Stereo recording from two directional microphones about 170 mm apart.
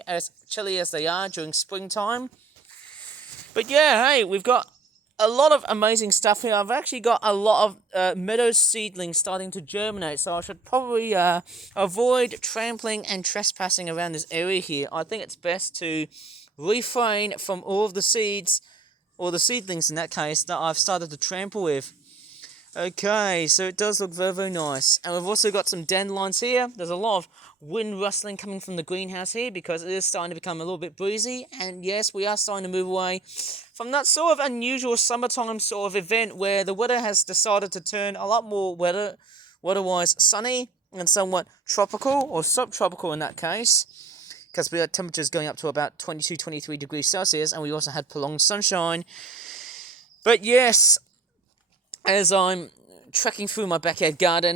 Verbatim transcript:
as chilly as they are during springtime. But yeah, hey, we've got a lot of amazing stuff here. I've actually got a lot of uh, meadow seedlings starting to germinate, so I should probably uh, avoid trampling and trespassing around this area here. I think it's best to refrain from all of the seeds, or the seedlings in that case, that I've started to trample with. Okay, so it does look very, very nice. And we've also got some dandelions here. There's a lot of wind rustling coming from the greenhouse here because it is starting to become a little bit breezy. And yes, we are starting to move away from that sort of unusual summertime sort of event where the weather has decided to turn a lot more weather, weather-wise sunny and somewhat tropical, or subtropical in that case. Because we had temperatures going up to about twenty-two, twenty-three degrees Celsius, and we also had prolonged sunshine. But yes, as I'm trekking through my backyard garden,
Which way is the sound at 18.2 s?
30° left (ahead or behind).